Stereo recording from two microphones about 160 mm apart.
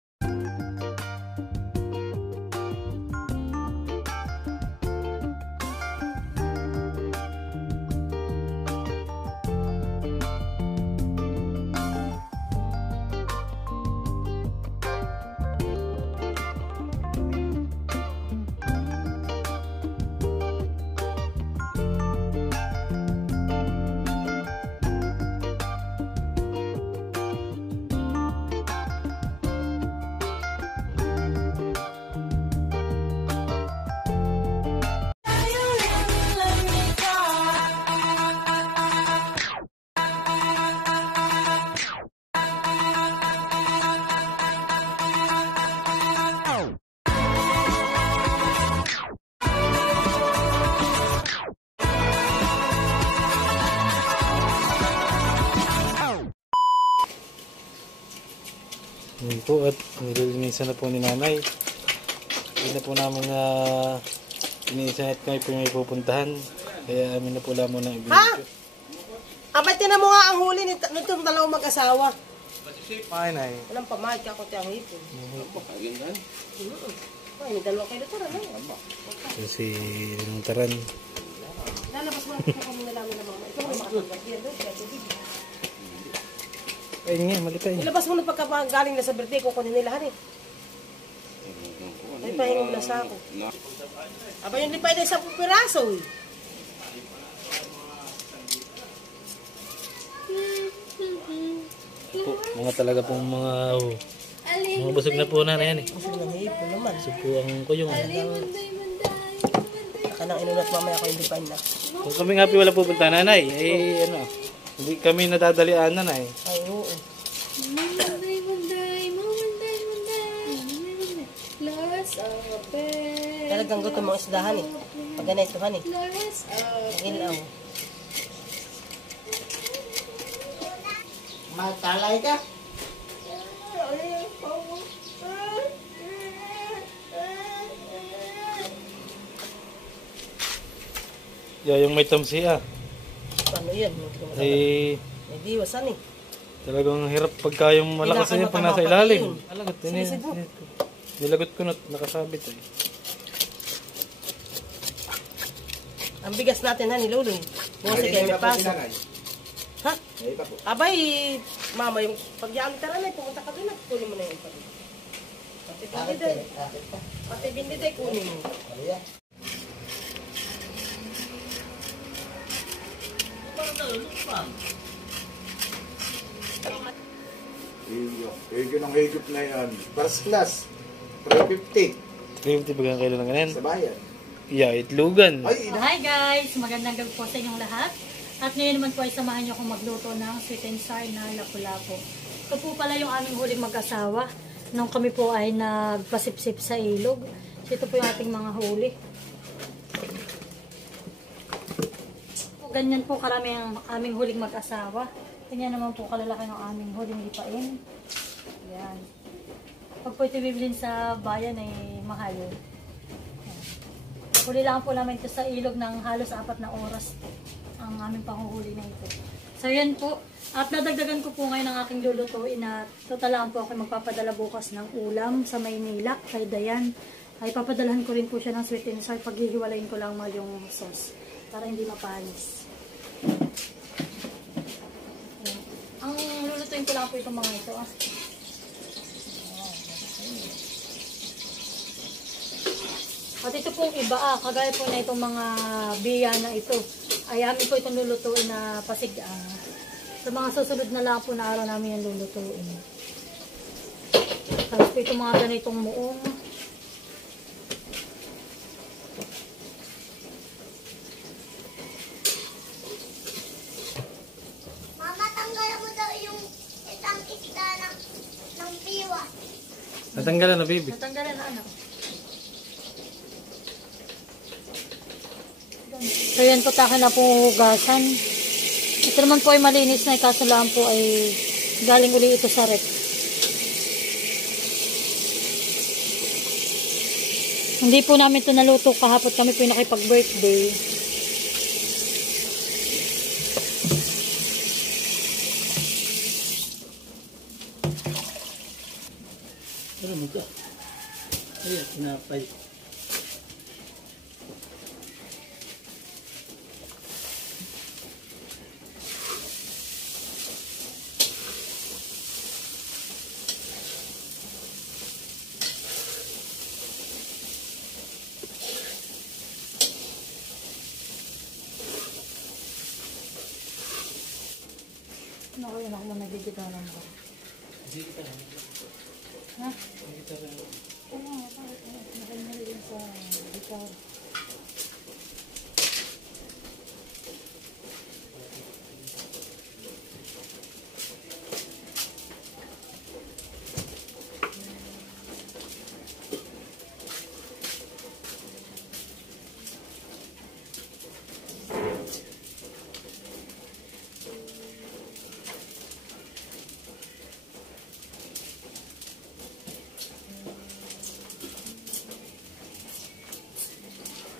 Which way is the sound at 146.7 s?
Centre (ahead or behind).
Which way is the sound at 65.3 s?
5° left (ahead or behind).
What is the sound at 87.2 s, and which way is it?
Speech, 10° right (ahead or behind).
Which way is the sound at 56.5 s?
Centre (ahead or behind).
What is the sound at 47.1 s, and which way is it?
Music, centre (ahead or behind).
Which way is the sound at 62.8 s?
Centre (ahead or behind).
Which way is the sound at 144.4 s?
5° right (ahead or behind).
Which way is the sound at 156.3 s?
10° right (ahead or behind).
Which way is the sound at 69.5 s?
10° right (ahead or behind).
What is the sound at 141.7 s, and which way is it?
Speech, 5° right (ahead or behind).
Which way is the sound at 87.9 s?
5° left (ahead or behind).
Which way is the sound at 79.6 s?
15° right (ahead or behind).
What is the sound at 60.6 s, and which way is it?
Speech, centre (ahead or behind).